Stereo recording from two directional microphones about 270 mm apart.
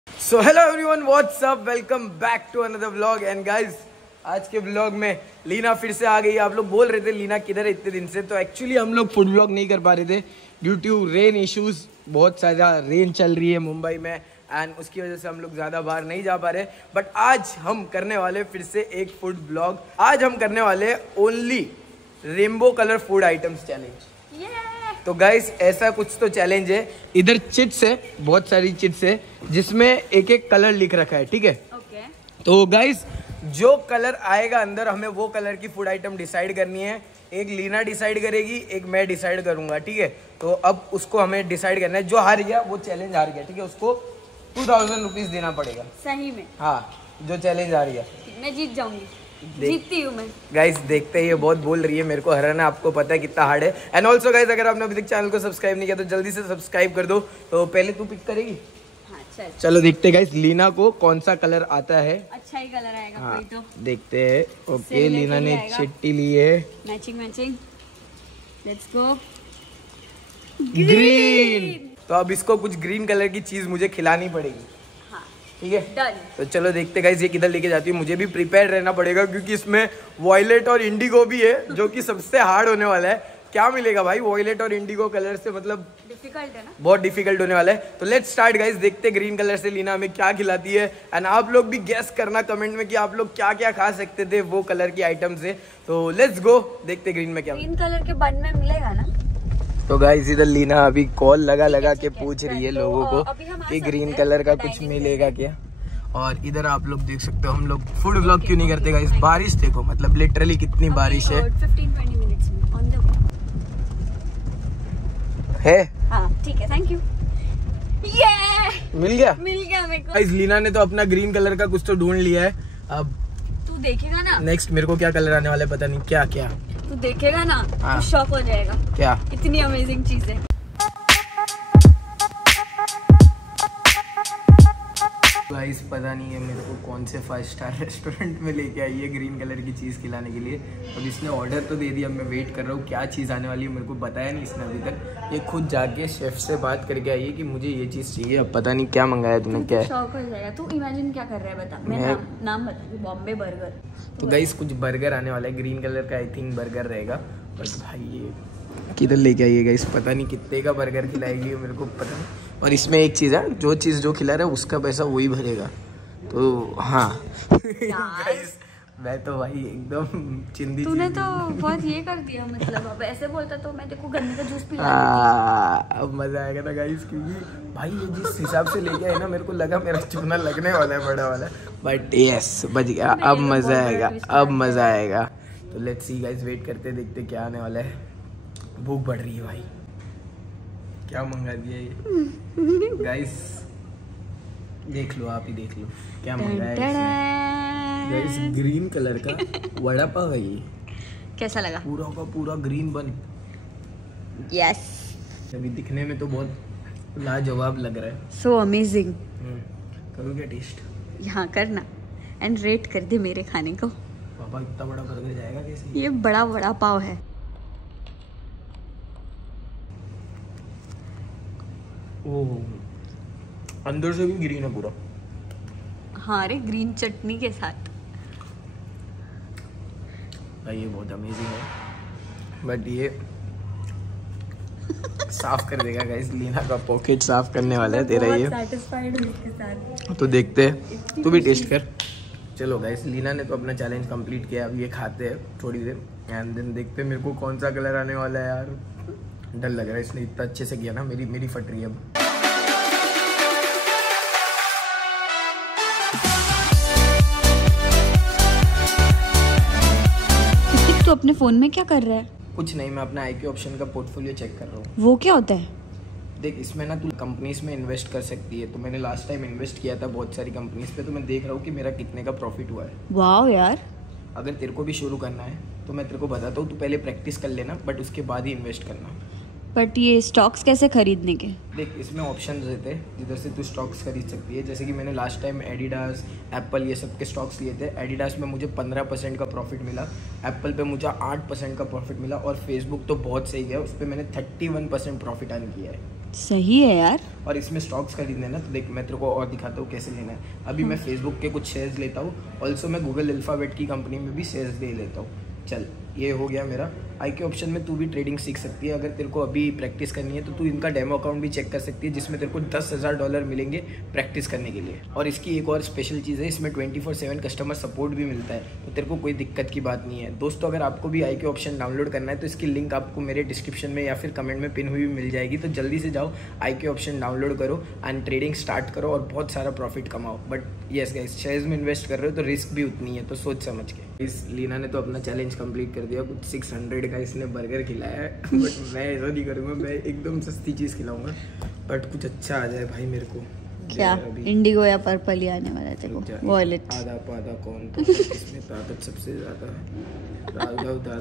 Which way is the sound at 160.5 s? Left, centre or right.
Centre.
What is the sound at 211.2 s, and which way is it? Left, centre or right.
A woman's voice, centre.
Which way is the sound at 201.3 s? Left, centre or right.
Centre.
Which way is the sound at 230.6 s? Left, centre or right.
Centre.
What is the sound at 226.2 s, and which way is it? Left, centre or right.
A woman's voice, centre.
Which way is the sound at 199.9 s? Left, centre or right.
Centre.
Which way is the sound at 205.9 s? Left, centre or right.
Centre.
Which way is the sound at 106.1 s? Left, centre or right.
Centre.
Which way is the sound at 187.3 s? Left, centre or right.
Centre.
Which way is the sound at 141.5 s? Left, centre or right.
Centre.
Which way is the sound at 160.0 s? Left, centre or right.
Right.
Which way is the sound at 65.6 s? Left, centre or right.
Centre.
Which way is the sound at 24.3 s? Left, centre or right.
Centre.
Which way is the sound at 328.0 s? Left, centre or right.
Centre.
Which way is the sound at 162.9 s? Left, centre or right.
Centre.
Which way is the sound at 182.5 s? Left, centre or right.
Centre.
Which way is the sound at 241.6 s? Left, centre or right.
Right.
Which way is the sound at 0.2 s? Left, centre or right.
Centre.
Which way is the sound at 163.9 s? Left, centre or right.
Centre.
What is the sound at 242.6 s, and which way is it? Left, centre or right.
A man's voice, centre.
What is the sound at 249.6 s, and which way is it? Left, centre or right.
A man's voice, centre.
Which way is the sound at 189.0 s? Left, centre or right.
Centre.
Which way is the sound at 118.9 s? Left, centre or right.
Centre.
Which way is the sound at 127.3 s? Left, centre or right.
Centre.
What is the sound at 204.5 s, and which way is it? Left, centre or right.
Speech, centre.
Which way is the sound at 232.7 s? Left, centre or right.
Centre.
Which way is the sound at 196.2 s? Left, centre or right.
Centre.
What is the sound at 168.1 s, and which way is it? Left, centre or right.
Speech, centre.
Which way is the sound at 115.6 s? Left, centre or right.
Centre.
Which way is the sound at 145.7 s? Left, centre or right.
Centre.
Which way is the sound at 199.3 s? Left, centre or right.
Centre.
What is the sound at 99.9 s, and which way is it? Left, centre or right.
Speech, centre.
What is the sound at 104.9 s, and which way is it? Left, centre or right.
Speech, centre.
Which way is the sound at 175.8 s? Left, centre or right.
Right.